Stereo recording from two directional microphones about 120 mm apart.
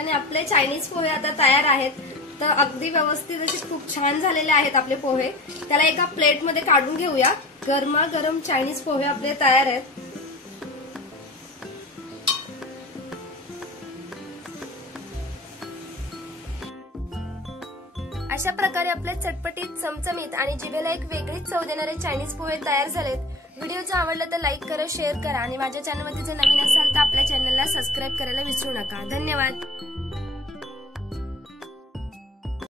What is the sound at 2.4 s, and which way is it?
A woman's voice, 75° left (ahead or behind).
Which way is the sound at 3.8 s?
90° left.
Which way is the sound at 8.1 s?
75° left (ahead or behind).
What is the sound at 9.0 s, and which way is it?
A woman's voice, 60° left (ahead or behind).